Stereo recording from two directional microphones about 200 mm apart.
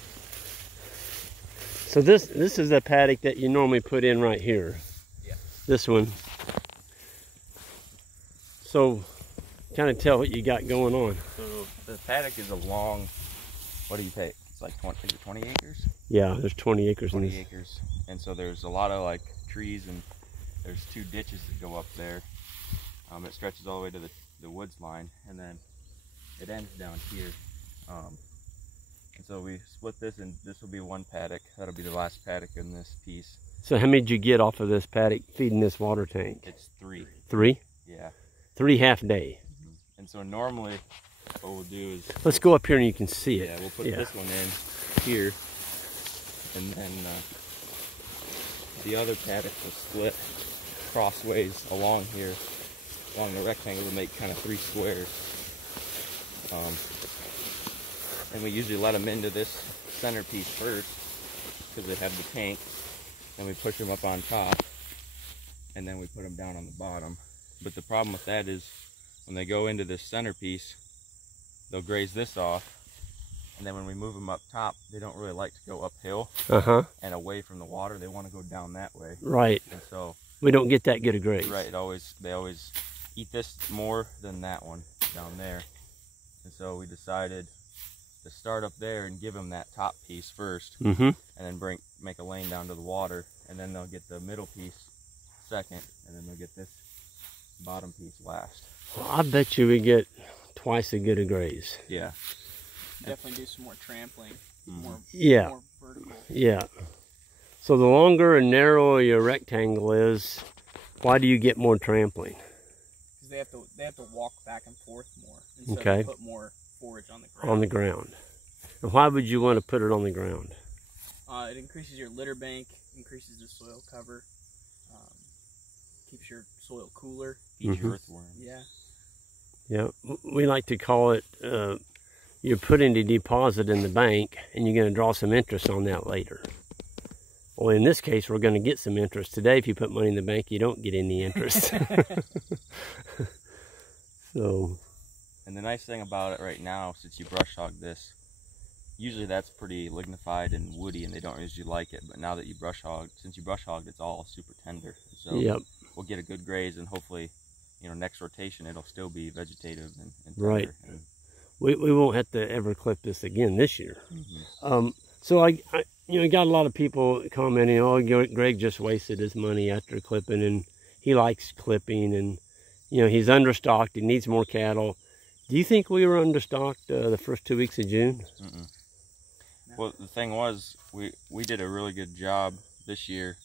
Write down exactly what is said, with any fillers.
So this this is a paddock that you normally put in right here. Yeah. This one. So kind of tell what you got going on. So the paddock is a long, what do you take? It's like twenty, is it twenty acres? Yeah, there's twenty acres in this. twenty acres. And so there's a lot of like trees, and there's two ditches that go up there. Um, it stretches all the way to the, the woods line, and then it ends down here. Um, and so we split this, and this will be one paddock. That'll be the last paddock in this piece. So how many did you get off of this paddock feeding this water tank? It's three. Three? Yeah. Three half day. Mm-hmm. And so normally what we'll do is... Let's go up here and you can see it. Yeah, we'll put yeah. this one in here, and then uh, the other paddock will split crossways along here, along the rectangle, to make kind of three squares. Um, and we usually let them into this centerpiece first, because they have the tank, and we push them up on top, and then we put them down on the bottom. But the problem with that is when they go into this centerpiece, they'll graze this off, and then when we move them up top, they don't really like to go uphill uh-huh. and away from the water. They want to go down that way. Right. And so we don't get that good a graze. Right. It always they always eat this more than that one down there. And so we decided to start up there and give them that top piece first, mm-hmm. and then bring make a lane down to the water, and then they'll get the middle piece second, and then they'll get this bottom piece last. Well, I bet you we get twice as good a graze. Yeah. Definitely do some more trampling. More, yeah. More vertical. Yeah. So the longer and narrower your rectangle is, why do you get more trampling? Because they have to they have to walk back and forth more. And so okay. Put more forage on the ground. On the ground. And why would you want to put it on the ground? Uh, it increases your litter bank, increases the soil cover, um, keeps your soil cooler. Feeds mm-hmm. your earthworms. Yeah. Yeah. We like to call it. Uh, You're putting a deposit in the bank, and you're going to draw some interest on that later. Well, in this case, we're going to get some interest. Today, if you put money in the bank, you don't get any interest. So, and the nice thing about it right now, since you brush hog this, usually that's pretty lignified and woody, and they don't usually like it. But now that you brush hog, since you brush hog, it's all super tender. So yep. We'll get a good graze, and hopefully, you know, next rotation, it'll still be vegetative and, and tender. Right. And, We, we won't have to ever clip this again this year. Mm-hmm. um, so I, I, you know, got a lot of people commenting, "Oh, Greg just wasted his money after clipping, and he likes clipping, and you know he's understocked. He needs more cattle." Do you think we were understocked uh, the first two weeks of June? Mm-mm. Well, the thing was, we we did a really good job this year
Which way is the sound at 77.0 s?
15° left (ahead or behind).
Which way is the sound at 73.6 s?
15° left (ahead or behind).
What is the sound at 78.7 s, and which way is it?
Speech, 10° left (ahead or behind).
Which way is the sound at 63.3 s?
45° left (ahead or behind).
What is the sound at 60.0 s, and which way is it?
Cricket, 45° left (ahead or behind).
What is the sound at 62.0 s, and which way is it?
Speech, 40° left (ahead or behind).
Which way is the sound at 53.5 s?
55° left (ahead or behind).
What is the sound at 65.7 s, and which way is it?
Cricket, 50° left (ahead or behind).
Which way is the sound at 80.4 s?
5° left (ahead or behind).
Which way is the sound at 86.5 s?
15° left (ahead or behind).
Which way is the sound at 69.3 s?
60° left (ahead or behind).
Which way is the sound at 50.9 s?
55° left (ahead or behind).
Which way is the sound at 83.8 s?
15° left (ahead or behind).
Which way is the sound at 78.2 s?
25° left (ahead or behind).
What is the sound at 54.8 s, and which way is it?
Speech, 35° left (ahead or behind).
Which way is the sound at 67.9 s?
60° left (ahead or behind).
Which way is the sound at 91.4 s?
20° left (ahead or behind).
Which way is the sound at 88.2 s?
15° left (ahead or behind).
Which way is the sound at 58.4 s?
55° left (ahead or behind).